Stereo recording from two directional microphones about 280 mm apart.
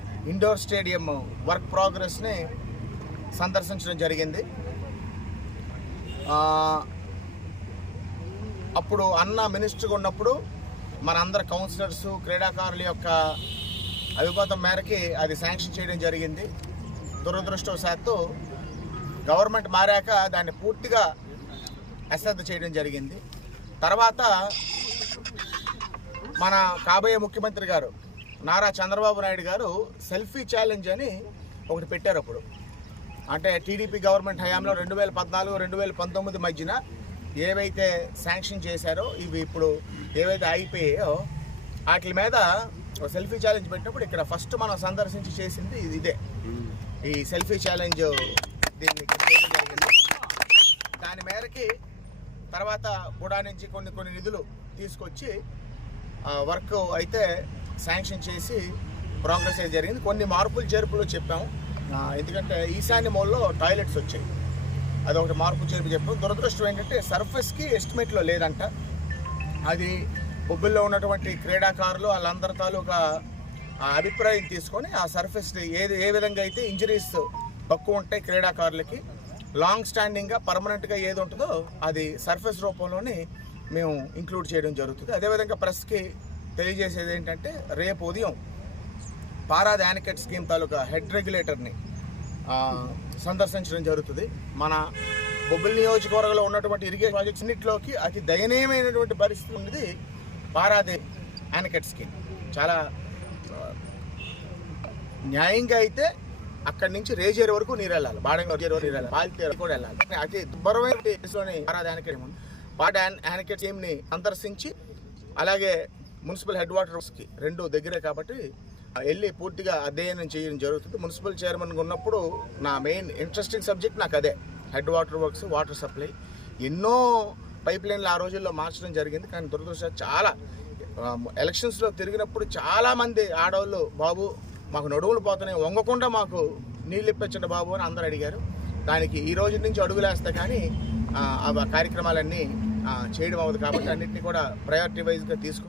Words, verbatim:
Indoor stadium work ప్రోగ్రెస్ని సందర్శించడం జరిగింది. అప్పుడు అన్న మినిస్టర్గా ఉన్నప్పుడు మన అందరు కౌన్సిలర్స్ క్రీడాకారుల యొక్క అభిమతం మేరకి అది శాంక్షన్ చేయడం జరిగింది. దురదృష్టవశాత్తు గవర్నమెంట్ మారాక దాన్ని పూర్తిగా అశ్రద్ధ చేయడం జరిగింది. తర్వాత మన కాబోయే ముఖ్యమంత్రి గారు నారా చంద్రబాబు నాయుడు గారు సెల్ఫీ ఛాలెంజ్ అని ఒకటి పెట్టారు. అప్పుడు అంటే టీడీపీ గవర్నమెంట్ హయాంలో రెండు వేల పద్నాలుగు రెండు వేల పంతొమ్మిది మధ్యన ఏవైతే శాంక్షన్ చేశారో ఇవి ఇప్పుడు ఏవైతే అయిపోయాయో వాటి మీద సెల్ఫీ ఛాలెంజ్ పెట్టినప్పుడు ఇక్కడ ఫస్ట్ మనం సందర్శించి చేసింది ఇదే, ఈ సెల్ఫీ ఛాలెంజ్ దీన్ని చేయడం జరిగింది. దాని మేరకి తర్వాత కూడా నుంచి కొన్ని కొన్ని నిధులు తీసుకొచ్చి వర్క్ అయితే శాంక్షన్ చేసి ప్రోగ్రెస్ అయితే జరిగింది. కొన్ని మార్పులు చేర్పులు చెప్పాము, ఎందుకంటే ఈశాన్య మూలలో టాయిలెట్స్ వచ్చాయి, అదొకటి మార్పు చేర్పు చెప్పాము. దురదృష్టం ఏంటంటే సర్ఫేస్కి ఎస్టిమేట్లో లేదంట. అది బొబ్బుల్లో ఉన్నటువంటి క్రీడాకారులు వాళ్ళందరి తాలూకా అభిప్రాయం తీసుకొని ఆ సర్ఫేస్ ఏది ఏ విధంగా అయితే ఇంజరీస్ తక్కువ ఉంటాయి క్రీడాకారులకి, లాంగ్ స్టాండింగ్గా పర్మనెంట్గా ఏది ఉంటుందో అది సర్ఫేస్ రూపంలోని మేము ఇంక్లూడ్ చేయడం జరుగుతుంది. అదేవిధంగా ప్రెస్కి తెలియజేసేది ఏంటంటే రేపు ఉదయం పారాది యానికెట్ స్కీమ్ తాలూకా హెడ్ రెగ్యులేటర్ని సందర్శించడం జరుగుతుంది. మన బొబ్బిలి నియోజకవర్గంలో ఉన్నటువంటి ఇరిగేషన్ ప్రాజెక్ట్స్ అన్నింటిలోకి అతి దయనీయమైనటువంటి పరిస్థితి ఉన్నది పారాది యానికెట్ స్కీమ్. చాలా న్యాయంగా అయితే అక్కడి నుంచి రేజేరు వరకు నీరు వెళ్ళాలి, బాడంగా రేజేరు వరకు నీరు వెళ్ళాలి, పాలితేరు కూడా వెళ్ళాలి. అతి దుర్భరమైన పారాది యానికెట్ పాట యానికెట్ స్కీమ్ని సందర్శించి అలాగే మున్సిపల్ హెడ్ వాటర్స్కి రెండు దగ్గరే కాబట్టి వెళ్ళి పూర్తిగా అధ్యయనం చేయడం జరుగుతుంది. మున్సిపల్ చైర్మన్గా ఉన్నప్పుడు నా మెయిన్ ఇంట్రెస్టింగ్ సబ్జెక్ట్ నాకు అదే, head water works, water supply. ఎన్నో పైప్ లైన్లు ఆ రోజుల్లో మార్చడం జరిగింది. కానీ దురదృష్టం చాలా ఎలక్షన్స్లో తిరిగినప్పుడు చాలామంది ఆడవాళ్ళు బాబు మాకు నడువులు పోతున్నాయి, వంగకుండా మాకు నీళ్ళు ఇప్పించండి బాబు అని అందరూ అడిగారు. దానికి ఈ రోజు నుంచి అడుగులేస్తే కానీ ఆ కార్యక్రమాలన్నీ చేయడం అవ్వదు కాబట్టి అన్నింటినీ కూడా ప్రయారిటీ వైజ్గా తీసుకు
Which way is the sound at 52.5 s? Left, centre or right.
Left.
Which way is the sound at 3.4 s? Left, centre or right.
Left.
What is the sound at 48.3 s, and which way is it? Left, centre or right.
Vehicle, left.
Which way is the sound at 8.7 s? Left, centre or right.
Left.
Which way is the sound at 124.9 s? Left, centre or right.
Centre.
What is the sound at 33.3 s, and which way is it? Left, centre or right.
Speech, left.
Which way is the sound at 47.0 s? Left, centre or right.
Left.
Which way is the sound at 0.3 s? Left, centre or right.
Centre.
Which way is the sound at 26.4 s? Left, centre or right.
Left.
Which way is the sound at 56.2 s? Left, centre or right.
Left.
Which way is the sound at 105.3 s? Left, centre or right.
Centre.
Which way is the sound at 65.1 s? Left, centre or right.
Centre.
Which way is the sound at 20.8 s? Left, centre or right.
Left.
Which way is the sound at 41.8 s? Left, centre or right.
Left.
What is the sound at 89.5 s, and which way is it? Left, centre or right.
Speech, left.